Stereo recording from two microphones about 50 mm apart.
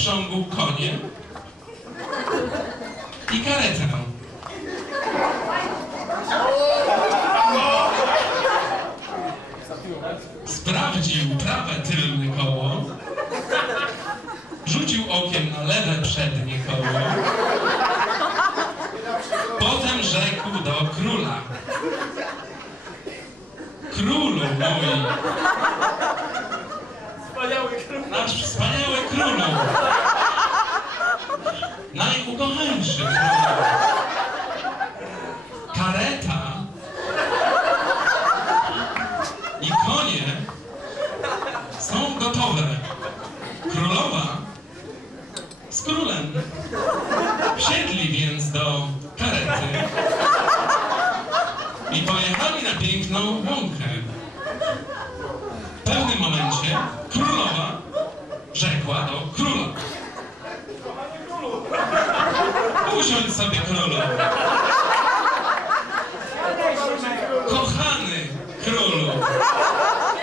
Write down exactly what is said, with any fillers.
On był koniem i karetą. Sprawdził prawe tylne koło, rzucił okiem na lewe przednie koło, potem rzekł do króla: królu mój, nasz wspaniały królu, najukochańszy królu, kareta i konie są gotowe. Królowa z królem wsiedli więc do karety i pojechali na piękną łąkę. W pewnym momencie królowa rzekła do króla: usiądź sobie, królu. Kochany królu.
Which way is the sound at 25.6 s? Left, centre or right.
Left.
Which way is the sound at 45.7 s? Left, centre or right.
Centre.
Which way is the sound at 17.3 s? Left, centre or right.
Centre.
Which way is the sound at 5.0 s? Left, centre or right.
Centre.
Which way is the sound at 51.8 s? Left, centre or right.
Centre.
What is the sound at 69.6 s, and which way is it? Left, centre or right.
Snicker, left.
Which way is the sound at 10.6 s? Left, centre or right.
Centre.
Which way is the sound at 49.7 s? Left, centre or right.
Centre.